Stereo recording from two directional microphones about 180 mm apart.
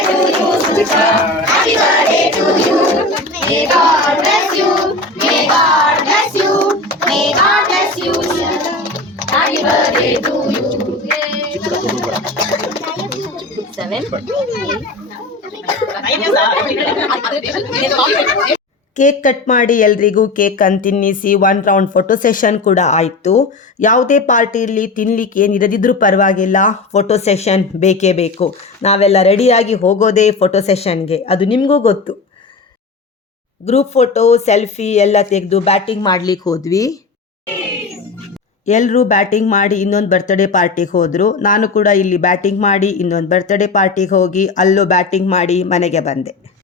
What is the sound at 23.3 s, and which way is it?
Speech, 40° left (ahead or behind).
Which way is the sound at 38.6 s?
40° left (ahead or behind).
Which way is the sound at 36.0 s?
20° left (ahead or behind).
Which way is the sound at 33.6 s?
35° left (ahead or behind).